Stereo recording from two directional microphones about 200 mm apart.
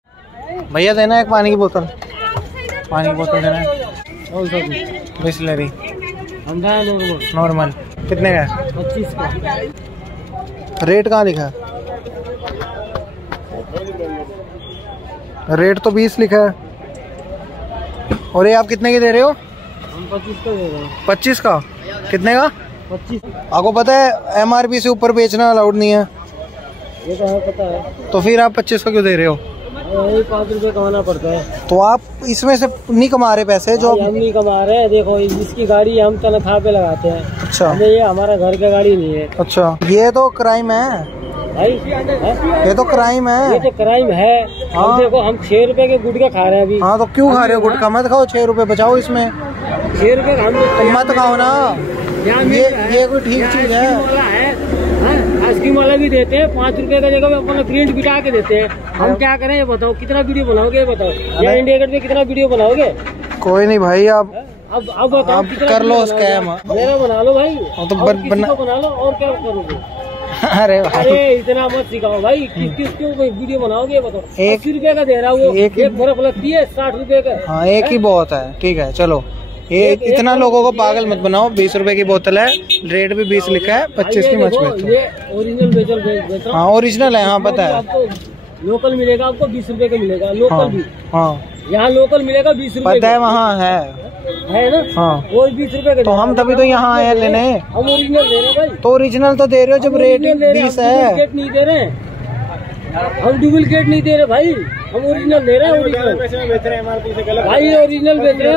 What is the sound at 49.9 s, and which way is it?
Speech, 50° right (ahead or behind).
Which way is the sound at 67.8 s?
10° right (ahead or behind).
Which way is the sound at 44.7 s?
15° right (ahead or behind).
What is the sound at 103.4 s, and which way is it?
Speech, 25° right (ahead or behind).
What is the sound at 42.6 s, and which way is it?
A woman's voice, 20° right (ahead or behind).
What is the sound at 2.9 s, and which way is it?
Speech, 10° right (ahead or behind).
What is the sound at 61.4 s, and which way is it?
Speech, 35° right (ahead or behind).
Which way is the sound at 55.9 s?
40° right (ahead or behind).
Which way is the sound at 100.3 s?
30° right (ahead or behind).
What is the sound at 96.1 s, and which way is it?
A man's voice, 10° right (ahead or behind).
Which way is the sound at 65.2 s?
20° right (ahead or behind).